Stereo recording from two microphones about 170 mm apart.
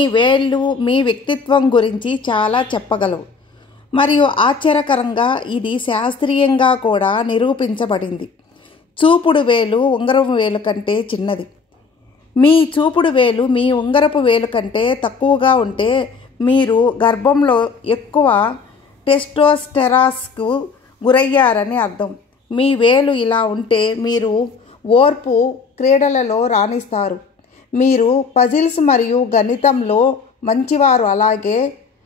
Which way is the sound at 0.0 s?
30° left (ahead or behind).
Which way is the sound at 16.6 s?
30° left (ahead or behind).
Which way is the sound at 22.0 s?
30° left (ahead or behind).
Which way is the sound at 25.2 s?
45° left (ahead or behind).